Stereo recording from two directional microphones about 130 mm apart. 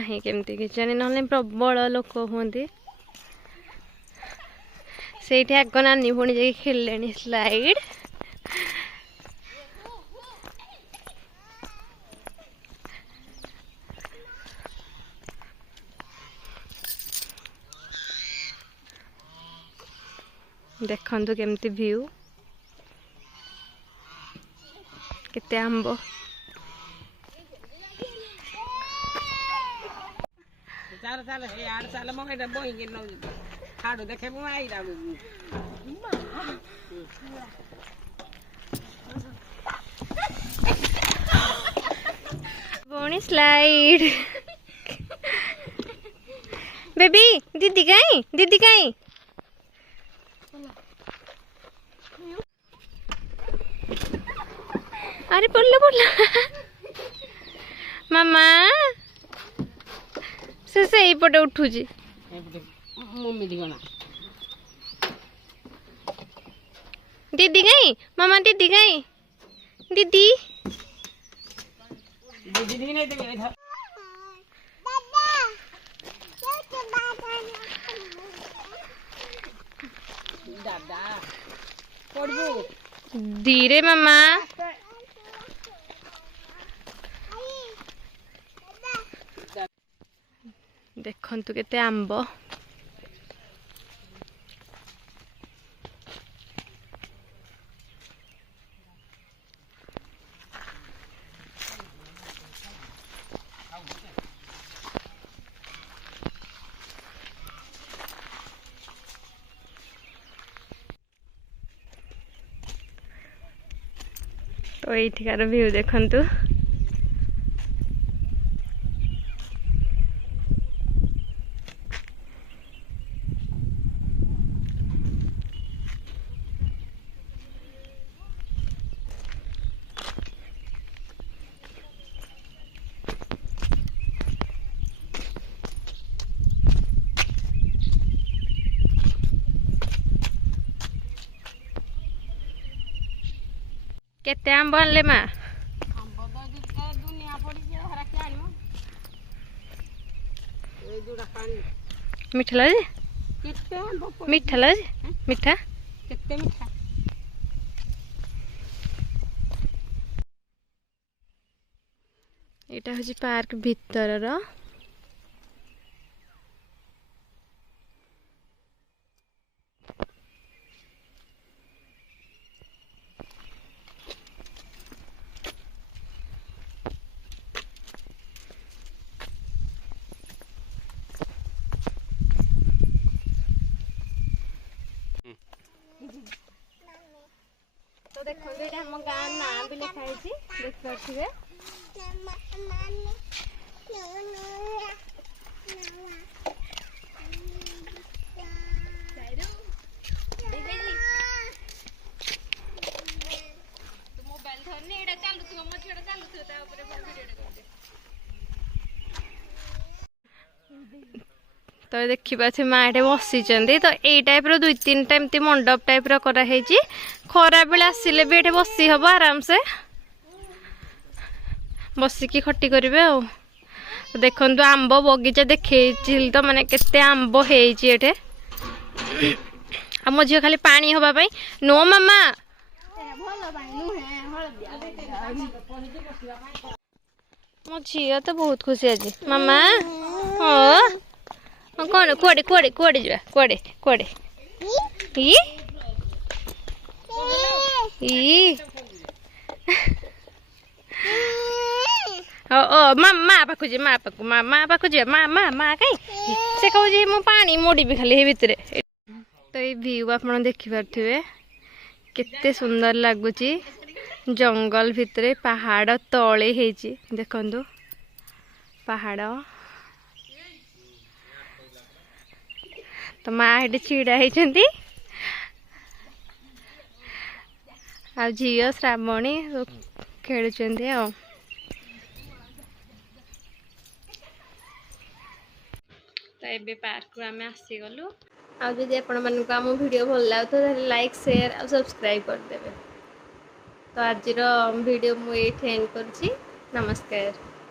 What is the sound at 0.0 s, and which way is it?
Speech, 10° left (ahead or behind).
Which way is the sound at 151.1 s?
10° left (ahead or behind).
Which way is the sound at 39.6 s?
10° left (ahead or behind).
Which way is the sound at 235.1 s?
25° left (ahead or behind).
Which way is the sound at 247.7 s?
25° left (ahead or behind).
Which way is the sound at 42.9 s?
10° left (ahead or behind).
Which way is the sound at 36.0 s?
10° left (ahead or behind).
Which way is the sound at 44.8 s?
15° left (ahead or behind).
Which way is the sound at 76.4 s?
15° left (ahead or behind).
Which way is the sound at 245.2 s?
20° left (ahead or behind).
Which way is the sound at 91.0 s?
Centre (ahead or behind).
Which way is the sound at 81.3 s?
Centre (ahead or behind).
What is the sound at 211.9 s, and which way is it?
Speech, 5° left (ahead or behind).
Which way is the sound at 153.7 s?
15° left (ahead or behind).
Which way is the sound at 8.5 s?
Centre (ahead or behind).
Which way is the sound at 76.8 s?
5° left (ahead or behind).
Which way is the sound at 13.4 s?
15° left (ahead or behind).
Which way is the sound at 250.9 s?
15° left (ahead or behind).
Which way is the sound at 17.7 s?
55° left (ahead or behind).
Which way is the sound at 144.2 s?
5° left (ahead or behind).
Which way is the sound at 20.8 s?
5° left (ahead or behind).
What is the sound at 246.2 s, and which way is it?
Clip-clop, 25° left (ahead or behind).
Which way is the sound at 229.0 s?
Centre (ahead or behind).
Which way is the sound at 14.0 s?
5° left (ahead or behind).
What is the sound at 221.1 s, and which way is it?
Speech, centre (ahead or behind).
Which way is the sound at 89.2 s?
40° right (ahead or behind).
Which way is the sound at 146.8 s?
25° left (ahead or behind).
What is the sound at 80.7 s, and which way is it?
Speech, 45° right (ahead or behind).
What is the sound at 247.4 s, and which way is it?
Baby cry, 40° left (ahead or behind).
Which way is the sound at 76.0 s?
5° right (ahead or behind).